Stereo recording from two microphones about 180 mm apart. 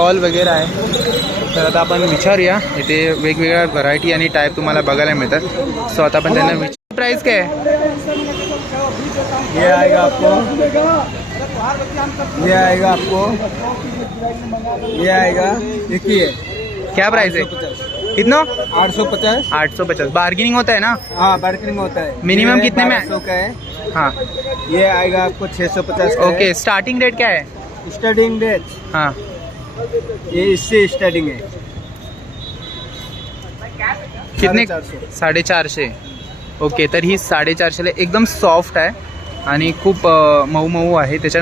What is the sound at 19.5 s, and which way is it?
Speech, 10° left (ahead or behind).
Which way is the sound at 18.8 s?
30° left (ahead or behind).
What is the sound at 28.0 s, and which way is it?
Speech, 20° left (ahead or behind).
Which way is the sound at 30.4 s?
Centre (ahead or behind).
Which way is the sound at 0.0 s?
Centre (ahead or behind).